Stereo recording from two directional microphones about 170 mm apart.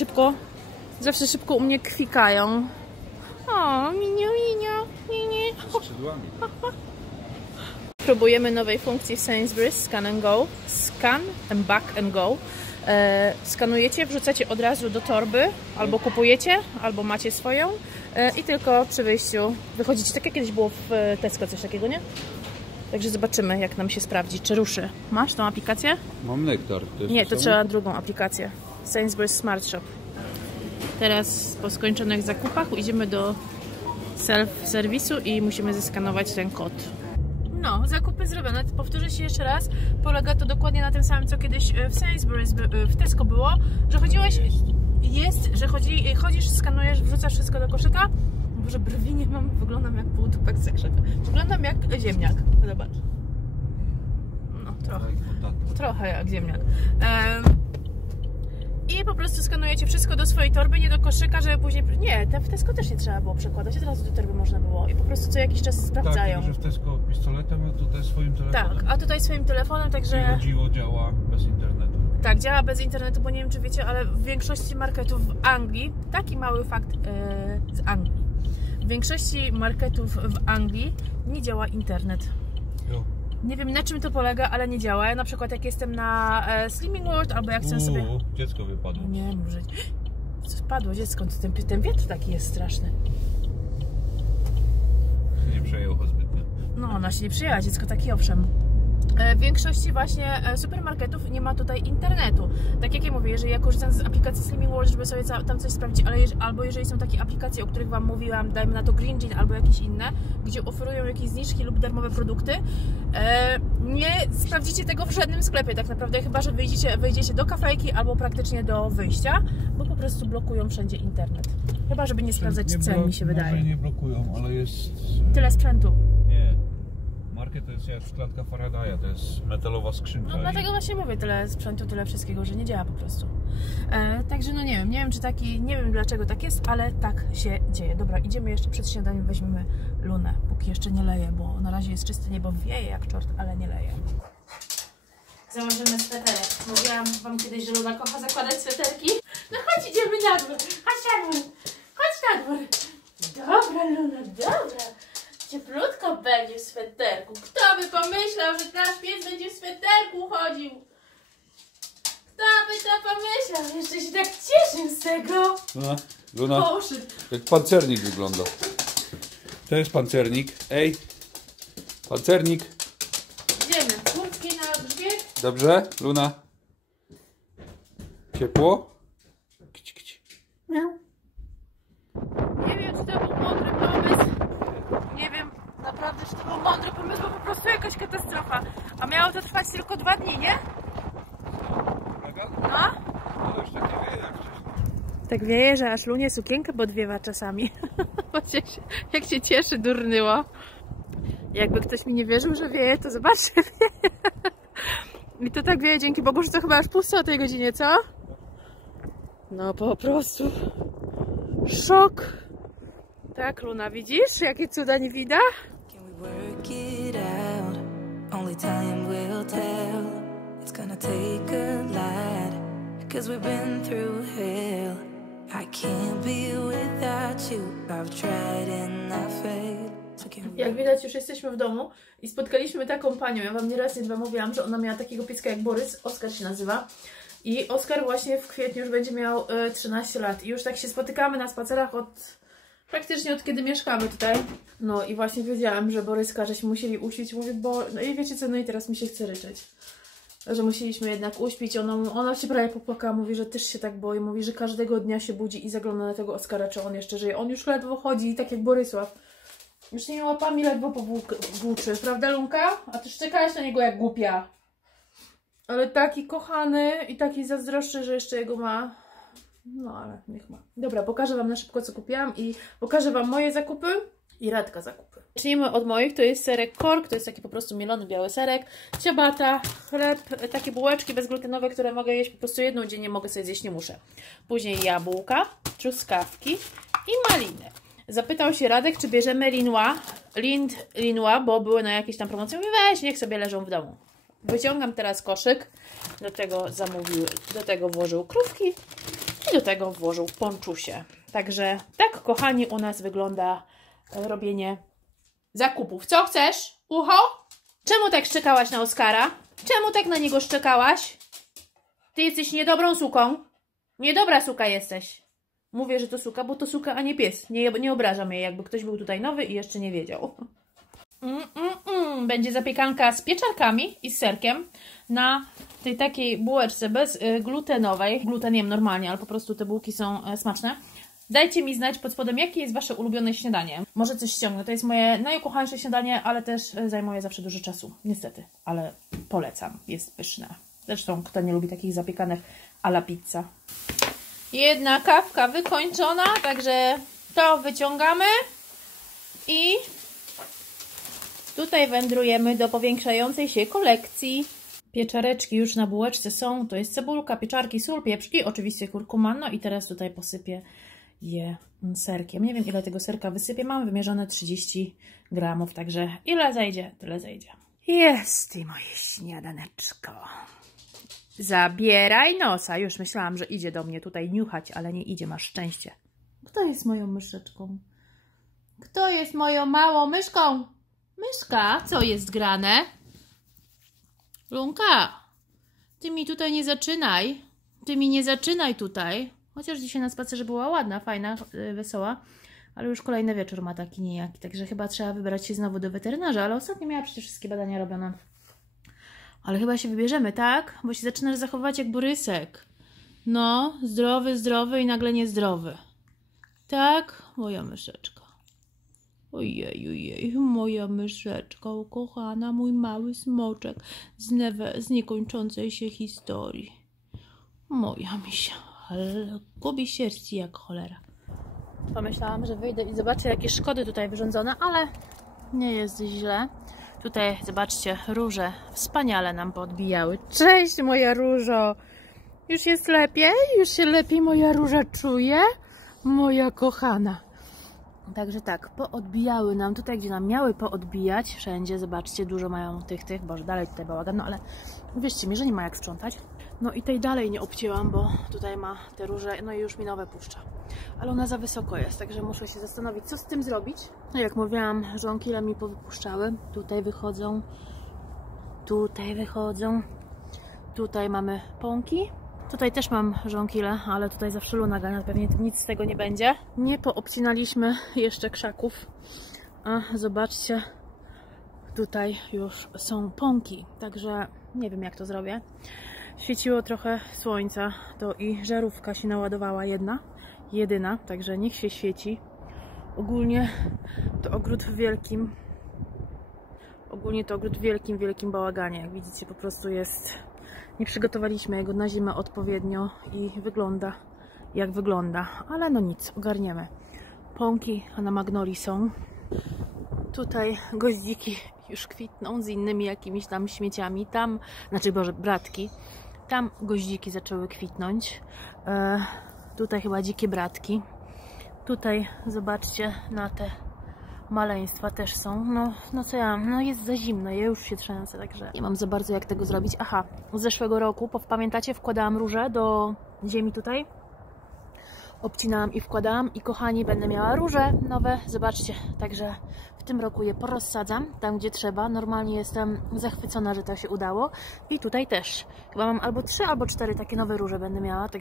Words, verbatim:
Szybko, zawsze szybko u mnie kwikają. O, minio, minio, minio. Próbujemy nowej funkcji w Sainsbury's, Scan and Go. Scan and Back and Go. E, skanujecie, wrzucacie od razu do torby, albo kupujecie, albo macie swoją e, i tylko przy wyjściu wychodzicie. Tak jak kiedyś było w Tesco coś takiego, nie? Także zobaczymy, jak nam się sprawdzi, czy ruszy. Masz tą aplikację? Mam Nektar. To nie, to trzeba drugą aplikację. Sainsbury's Smart Shop. Teraz po skończonych zakupach idziemy do self-serwisu i musimy zeskanować ten kod. No, zakupy zrobione. Powtórzę się jeszcze raz. Polega to dokładnie na tym samym, co kiedyś w Sainsbury's, w Tesco było, że chodziłeś, jest, że chodzi, chodzisz, skanujesz, wrzucasz wszystko do koszyka. Boże, brwi nie mam, wyglądam jak półtupek z krzewy. Wyglądam jak ziemniak. Zobacz. No, trochę. Trochę jak ziemniak. Um, I po prostu skanujecie wszystko do swojej torby, nie do koszyka, żeby później... Nie, w Tesco też nie trzeba było przekładać, od razu do torby można było i po prostu co jakiś czas sprawdzają. Tak, że w Tesco pistoletem, a tutaj swoim telefonem. Tak, a tutaj swoim telefonem, także... I chodziło, działa bez internetu. Tak, działa bez internetu, bo nie wiem, czy wiecie, ale w większości marketów w Anglii, taki mały fakt yy, z Anglii, w większości marketów w Anglii nie działa internet. Jo. Nie wiem, na czym to polega, ale nie działa. Ja na przykład jak jestem na e, Slimming World, albo jak chcę sobie... Dziecko wypadło. Nie, może... Co spadło dziecko? Ten, ten wiatr taki jest straszny. Się nie przejęło zbytnio. No, ona się nie przejęła, dziecko taki owszem. W większości właśnie supermarketów nie ma tutaj internetu. Tak jak ja mówię, jeżeli ja korzystam z aplikacji Slimming World, żeby sobie tam coś sprawdzić, ale jeżeli, albo jeżeli są takie aplikacje, o których Wam mówiłam, dajmy na to Green Jean albo jakieś inne, gdzie oferują jakieś zniżki lub darmowe produkty, e, nie sprawdzicie tego w żadnym sklepie tak naprawdę, chyba że wyjdziecie, wejdziecie do kafejki albo praktycznie do wyjścia, bo po prostu blokują wszędzie internet. Chyba żeby nie sprawdzać cen, mi się wydaje. Może nie blokują, ale jest... Tyle sprzętu. Nie. To jest jak szklanka Faradaya, to jest metalowa skrzynka. No dlatego i... właśnie mówię, tyle sprzętu, tyle wszystkiego, że nie działa po prostu. E, także no nie wiem, nie wiem czy taki, nie wiem dlaczego tak jest, ale tak się dzieje. Dobra, idziemy jeszcze przed śniadaniem, weźmiemy lunę, póki jeszcze nie leje, bo na razie jest czyste niebo, wieje jak czort, ale nie leje. Założymy sweterek. Mówiłam Wam kiedyś, że Luna kocha zakładać sweterki. No chodź, idziemy na dwór, chodź na dwór, chodź na dwór. Dobra Luna, dobra. Cieplutko będzie w sweterku. Kto by pomyślał, że nasz pies będzie w sweterku chodził? Kto by to pomyślał? Jeszcze się tak cieszył z tego. Luna, Luna, jak pancernik wygląda. To jest pancernik. Ej, pancernik. Idziemy, kurtki na grzbiet. Dobrze, Luna. Ciepło? Kici, kici. Miau. Nie wiem, czy to był mądry pomysł. Nie wiem, naprawdę, czy to był mądry pomysł, bo po prostu jakaś katastrofa. A miało to trwać tylko dwa dni, nie? No? No już tak nie wieje jak wcześniej. Tak wieje, że aż Lunie sukienkę podwiewa czasami. Patrzcie, jak się cieszy, durnyło. Jakby ktoś mi nie wierzył, że wieje, to zobaczcie, wieje. I to tak wieje, dzięki Bogu, że to chyba aż pusto o tej godzinie, co? No po prostu szok. Tak, Luna, widzisz, jakie cuda nie widać? Jak widać, już jesteśmy w domu i spotkaliśmy taką panią. Ja Wam nieraz, nie dwa mówiłam, że ona miała takiego pieska jak Borys, Oskar się nazywa. I Oskar właśnie w kwietniu już będzie miał y, trzynaście lat. I już tak się spotykamy na spacerach od... praktycznie od kiedy mieszkamy tutaj. No i właśnie wiedziałam, że Boryska, żeśmy musieli uśpić. Mówię, bo... No i wiecie co, no i teraz mi się chce ryczeć. Że musieliśmy jednak uśpić. Ona, ona się prawie popłakała, mówi, że też się tak boi. Mówi, że każdego dnia się budzi i zagląda na tego Oskara, czy on jeszcze żyje. On już ledwo chodzi, tak jak Borysław. Już tymi łapami ledwo powłóczy. Prawda, Lunka? A ty szczekałaś na niego jak głupia. Ale taki kochany i taki zazdroszczy, że jeszcze jego ma. No ale niech ma. Dobra, pokażę Wam na szybko, co kupiłam i pokażę Wam moje zakupy i Radka zakupy. Zacznijmy od moich, to jest serek Kork, to jest taki po prostu mielony biały serek, ciabata, chleb, takie bułeczki bezglutenowe, które mogę jeść po prostu jedną dziennie, mogę sobie zjeść, nie muszę. Później jabłka, truskawki i maliny. Zapytał się Radek, czy bierzemy Linois, Lind, Linois, bo były na jakieś tam promocje. Mówię, weź, niech sobie leżą w domu. Wyciągam teraz koszyk, do tego zamówił, do tego włożył krówki i do tego włożył ponczusie. Także tak, kochani, u nas wygląda robienie zakupów. Co chcesz? Ucho? Czemu tak szczekałaś na Oskara? Czemu tak na niego szczekałaś? Ty jesteś niedobrą suką. Niedobra suka jesteś. Mówię, że to suka, bo to suka, a nie pies. Nie, nie obrażam jej, jakby ktoś był tutaj nowy i jeszcze nie wiedział. Mm, mm, mm. Będzie zapiekanka z pieczarkami i z serkiem na tej takiej bułeczce bezglutenowej. Gluten jem normalnie, ale po prostu te bułki są smaczne. Dajcie mi znać pod spodem, jakie jest Wasze ulubione śniadanie. Może coś ściągnę. To jest moje najukochańsze śniadanie, ale też zajmuje zawsze dużo czasu. Niestety, ale polecam. Jest pyszne. Zresztą, kto nie lubi takich zapiekanek a la pizza. Jedna kawka wykończona, także to wyciągamy i tutaj wędrujemy do powiększającej się kolekcji. Pieczareczki już na bułeczce są. To jest cebulka, pieczarki, sól, pieprz i oczywiście kurkuma. No i teraz tutaj posypię je serkiem. Nie wiem, ile tego serka wysypię. Mam wymierzone trzydzieści gramów, także ile zejdzie, tyle zejdzie. Jest i moje śniadaneczko. Zabieraj nosa. Już myślałam, że idzie do mnie tutaj niuchać, ale nie idzie, masz szczęście. Kto jest moją myszeczką? Kto jest moją małą myszką? Myszka, co jest grane? Lunka, ty mi tutaj nie zaczynaj. Ty mi nie zaczynaj tutaj. Chociaż dzisiaj na spacerze była ładna, fajna, wesoła. Ale już kolejny wieczór ma taki niejaki. Także chyba trzeba wybrać się znowu do weterynarza. Ale ostatnio miała przecież wszystkie badania robione. Ale chyba się wybierzemy, tak? Bo się zaczynasz zachowywać jak Borysek. No, zdrowy, zdrowy i nagle niezdrowy. Tak? Moja myszeczka. Ojej, ojej, moja myszeczka ukochana, mój mały smoczek z, newe, z niekończącej się historii. Moja misia, ale gubi sierści jak cholera. Pomyślałam, że wyjdę i zobaczę, jakie szkody tutaj wyrządzone, ale nie jest źle. Tutaj, zobaczcie, róże wspaniale nam poodbijały. Cześć, moja różo! Już jest lepiej? Już się lepiej moja róża czuje? Moja kochana. Także tak, poodbijały nam tutaj, gdzie nam miały poodbijać. Wszędzie, zobaczcie, dużo mają tych, tych, boże, dalej tutaj bałagan, no ale wierzcie mi, że nie ma jak sprzątać. No i tej dalej nie obcięłam, bo tutaj ma te róże, no i już mi nowe puszcza. Ale ona za wysoko jest, także muszę się zastanowić, co z tym zrobić. Jak mówiłam, żonkile mi powypuszczały. Tutaj wychodzą, tutaj wychodzą. Tutaj mamy pąki. Tutaj też mam żonkile, ale tutaj zawsze Luna gania, pewnie nic z tego nie będzie. Nie poobcinaliśmy jeszcze krzaków. A zobaczcie, tutaj już są pąki, także nie wiem, jak to zrobię. Świeciło trochę słońca, to i żarówka się naładowała jedna, jedyna, także niech się świeci. Ogólnie to ogród w wielkim, ogólnie to ogród w wielkim, wielkim bałaganie. Jak widzicie, po prostu jest, nie przygotowaliśmy jego na zimę odpowiednio i wygląda jak wygląda, ale no nic, ogarniemy. Pąki na magnolii są. Tutaj goździki już kwitną z innymi jakimiś tam śmieciami. Tam, znaczy boże, bratki. Tam goździki zaczęły kwitnąć. E, tutaj chyba dzikie bratki. Tutaj zobaczcie na te maleństwa też są. No, no co ja mam? No jest za zimno, ja już się trzęsę, także nie mam za bardzo jak tego zrobić. Aha, z zeszłego roku, pamiętacie, wkładałam róże do ziemi tutaj. Obcinałam i wkładałam i kochani, będę miała róże nowe, zobaczcie, także w tym roku je porozsadzam tam, gdzie trzeba. Normalnie jestem zachwycona, że to się udało i tutaj też chyba mam albo trzy, albo cztery takie nowe róże będę miała.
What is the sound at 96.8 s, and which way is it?
Speech, 15° left (ahead or behind).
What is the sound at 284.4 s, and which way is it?
Speech, centre (ahead or behind).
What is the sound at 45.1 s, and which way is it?
A woman's voice, 10° left (ahead or behind).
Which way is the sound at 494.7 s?
Centre (ahead or behind).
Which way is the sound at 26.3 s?
30° right (ahead or behind).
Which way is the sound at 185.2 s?
10° left (ahead or behind).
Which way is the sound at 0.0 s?
35° left (ahead or behind).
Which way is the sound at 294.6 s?
15° left (ahead or behind).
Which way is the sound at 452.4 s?
15° left (ahead or behind).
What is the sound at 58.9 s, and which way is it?
Speech, 10° left (ahead or behind).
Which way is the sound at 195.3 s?
15° left (ahead or behind).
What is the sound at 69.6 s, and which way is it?
Speech, 20° left (ahead or behind).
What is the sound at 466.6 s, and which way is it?
Speech, 20° left (ahead or behind).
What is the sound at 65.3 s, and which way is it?
Speech, centre (ahead or behind).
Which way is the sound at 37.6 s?
10° left (ahead or behind).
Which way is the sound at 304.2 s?
20° right (ahead or behind).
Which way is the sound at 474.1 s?
10° left (ahead or behind).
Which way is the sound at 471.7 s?
20° left (ahead or behind).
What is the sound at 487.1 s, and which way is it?
Speech, 10° left (ahead or behind).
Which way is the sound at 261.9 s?
15° left (ahead or behind).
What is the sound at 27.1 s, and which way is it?
A woman's voice, 20° left (ahead or behind).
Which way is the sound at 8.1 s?
5° left (ahead or behind).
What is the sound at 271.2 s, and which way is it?
Speech, 15° left (ahead or behind).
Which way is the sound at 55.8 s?
5° left (ahead or behind).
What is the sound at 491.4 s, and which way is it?
Speech, 20° left (ahead or behind).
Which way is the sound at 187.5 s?
10° left (ahead or behind).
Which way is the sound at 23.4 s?
15° left (ahead or behind).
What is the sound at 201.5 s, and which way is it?
Speech, 10° left (ahead or behind).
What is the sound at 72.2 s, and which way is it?
Speech, 10° left (ahead or behind).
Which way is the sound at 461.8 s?
10° right (ahead or behind).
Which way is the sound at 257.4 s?
15° left (ahead or behind).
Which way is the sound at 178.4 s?
Centre (ahead or behind).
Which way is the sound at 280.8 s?
10° left (ahead or behind).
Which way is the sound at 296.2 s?
5° left (ahead or behind).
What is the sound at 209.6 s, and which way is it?
Speech, 30° left (ahead or behind).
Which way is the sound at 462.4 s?
5° left (ahead or behind).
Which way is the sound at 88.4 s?
45° right (ahead or behind).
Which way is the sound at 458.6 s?
15° left (ahead or behind).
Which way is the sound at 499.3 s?
35° left (ahead or behind).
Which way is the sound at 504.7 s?
15° left (ahead or behind).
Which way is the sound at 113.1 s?
25° left (ahead or behind).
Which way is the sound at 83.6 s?
15° left (ahead or behind).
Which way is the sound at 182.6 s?
10° left (ahead or behind).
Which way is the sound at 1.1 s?
25° left (ahead or behind).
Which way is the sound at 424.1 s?
15° left (ahead or behind).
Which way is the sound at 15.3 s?
10° left (ahead or behind).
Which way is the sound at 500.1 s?
25° left (ahead or behind).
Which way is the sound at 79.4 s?
15° left (ahead or behind).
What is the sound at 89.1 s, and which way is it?
Speech, 20° left (ahead or behind).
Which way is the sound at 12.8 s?
20° left (ahead or behind).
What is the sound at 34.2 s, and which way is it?
A woman's voice, 10° left (ahead or behind).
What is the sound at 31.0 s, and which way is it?
A woman's voice, 10° right (ahead or behind).